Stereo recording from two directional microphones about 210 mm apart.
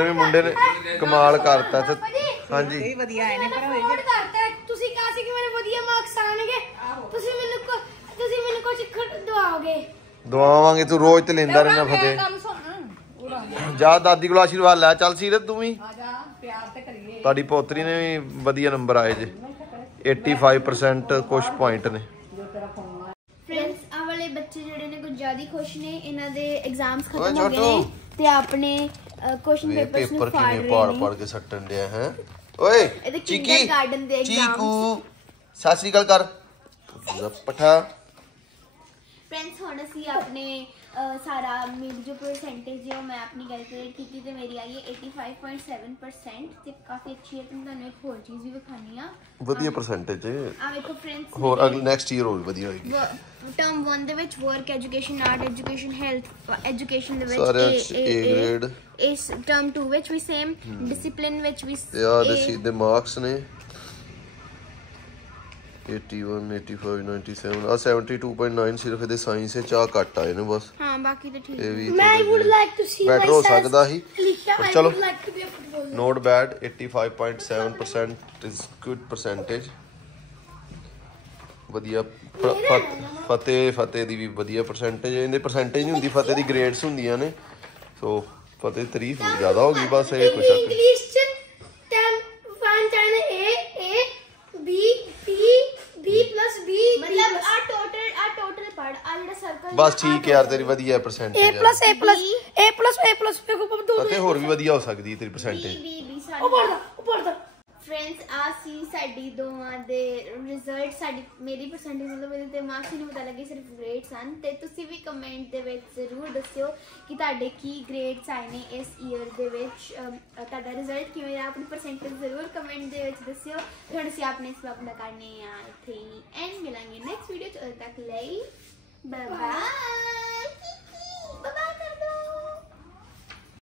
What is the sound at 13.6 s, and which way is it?
A man's voice, 10° right (ahead or behind).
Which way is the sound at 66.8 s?
5° left (ahead or behind).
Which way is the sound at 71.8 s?
35° right (ahead or behind).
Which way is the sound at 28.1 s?
15° left (ahead or behind).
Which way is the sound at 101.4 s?
15° right (ahead or behind).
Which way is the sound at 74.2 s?
60° right (ahead or behind).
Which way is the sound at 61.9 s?
5° left (ahead or behind).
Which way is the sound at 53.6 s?
50° right (ahead or behind).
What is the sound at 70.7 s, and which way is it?
A woman's voice, 55° right (ahead or behind).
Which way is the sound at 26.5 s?
10° left (ahead or behind).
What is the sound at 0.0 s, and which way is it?
A man's voice, 5° right (ahead or behind).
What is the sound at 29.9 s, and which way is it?
Speech, centre (ahead or behind).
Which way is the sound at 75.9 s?
5° right (ahead or behind).